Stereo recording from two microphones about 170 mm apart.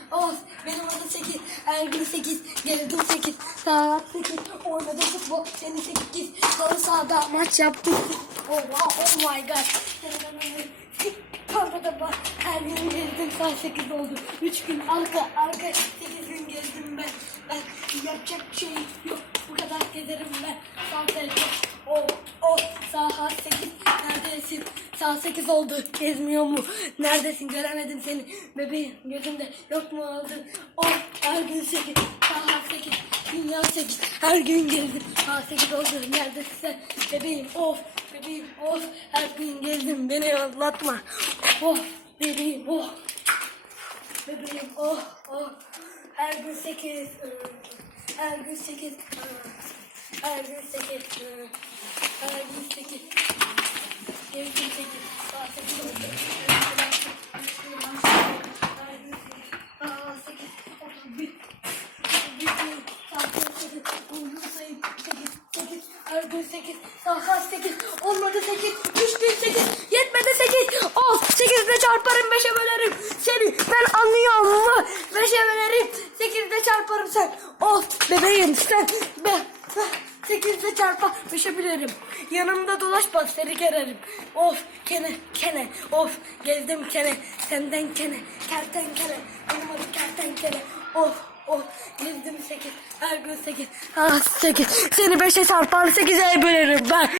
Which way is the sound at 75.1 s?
5° left (ahead or behind).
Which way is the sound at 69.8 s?
10° right (ahead or behind).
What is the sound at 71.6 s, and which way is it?
Speech, centre (ahead or behind).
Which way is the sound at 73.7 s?
5° right (ahead or behind).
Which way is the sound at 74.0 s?
15° right (ahead or behind).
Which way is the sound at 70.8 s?
25° right (ahead or behind).